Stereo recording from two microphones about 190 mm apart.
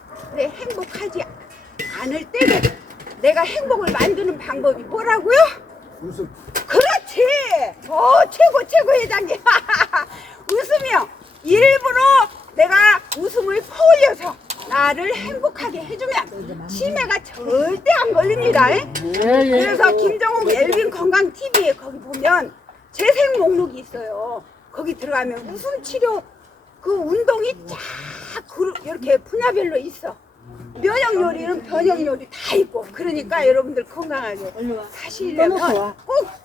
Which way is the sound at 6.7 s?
5° left (ahead or behind).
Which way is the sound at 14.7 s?
5° left (ahead or behind).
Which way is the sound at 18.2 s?
5° left (ahead or behind).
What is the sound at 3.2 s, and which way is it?
Speech, centre (ahead or behind).